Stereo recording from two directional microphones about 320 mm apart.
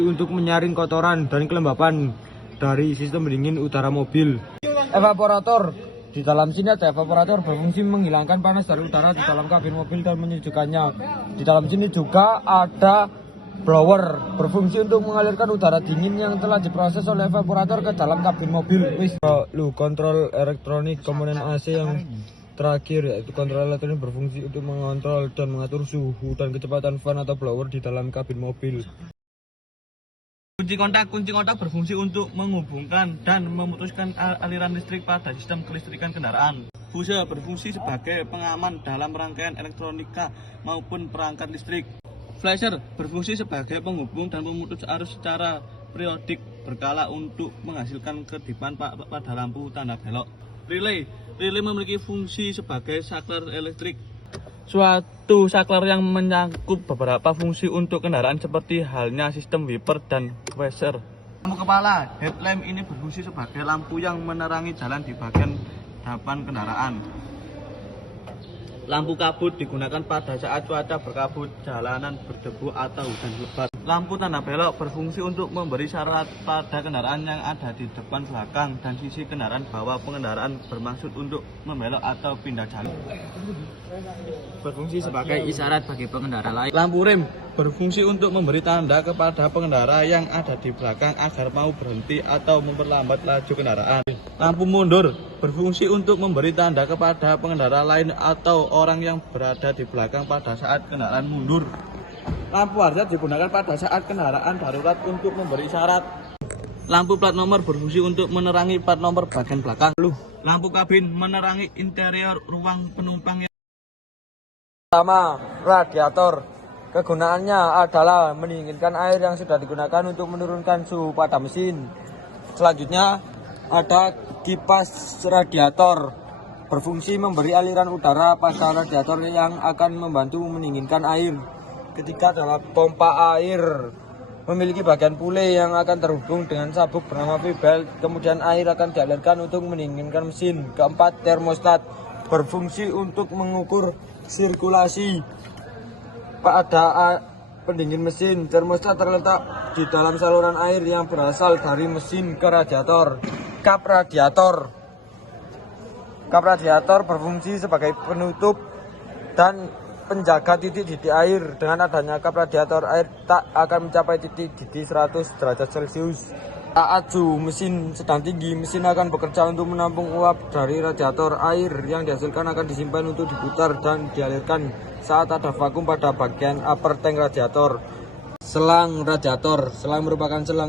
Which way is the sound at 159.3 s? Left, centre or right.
Centre.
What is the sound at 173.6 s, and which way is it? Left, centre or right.
Speech, centre.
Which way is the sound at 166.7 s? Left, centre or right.
Centre.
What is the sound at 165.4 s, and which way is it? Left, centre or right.
Speech, centre.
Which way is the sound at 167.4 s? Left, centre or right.
Centre.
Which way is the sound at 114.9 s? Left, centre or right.
Centre.